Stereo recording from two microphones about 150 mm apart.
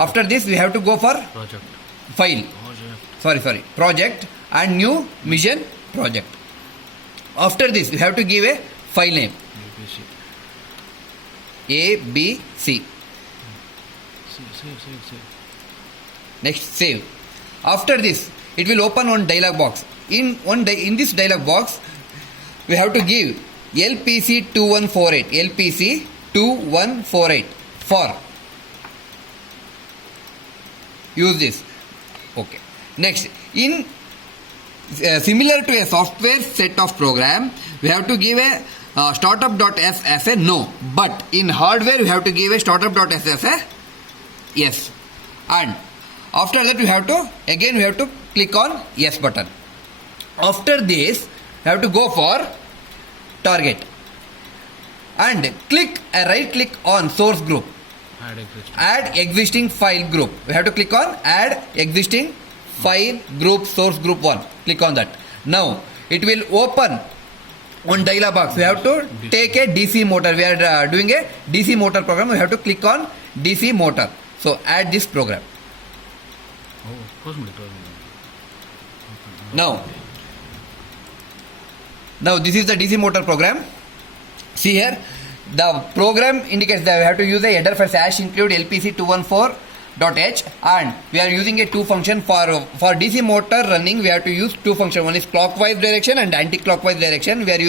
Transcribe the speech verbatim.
After this, we have to go for project. File. Project. Sorry, sorry. Project and new mission project. After this, we have to give a file name. A B C. Save, save, save, save. Next, save. After this, it will open one dialog box. In one di in this dialog box, we have to give L P C two one four eight. L P C two one four eight for. Use this. Okay. Next, in uh, similar to a software set of program, we have to give a uh, startup.s as a no. But in hardware, we have to give a startup.s as a yes. And after that, we have to again we have to click on yes button. After this, we have to go for target and click a right click on source group. Add existing. Add existing file group. We have to click on add existing file group source group one. Click on that. Now it will open one dialog box. We have to take a D C motor. We are uh, doing a D C motor program. We have to click on D C motor. So add this program. Oh, now, now this is the D C motor program. See here, the program indicates that we have to use a header for hash include L P C two one four dot h, and we are using a two function for for D C motor running. We have to use two function. One is clockwise direction and anti-clockwise direction. We are using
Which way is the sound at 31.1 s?
90° right.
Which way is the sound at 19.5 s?
90° right.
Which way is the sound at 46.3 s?
80° right.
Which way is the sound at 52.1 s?
90° right.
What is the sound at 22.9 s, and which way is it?
Speech, 90° right.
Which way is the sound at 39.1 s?
65° right (ahead or behind).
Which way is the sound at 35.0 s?
90° right.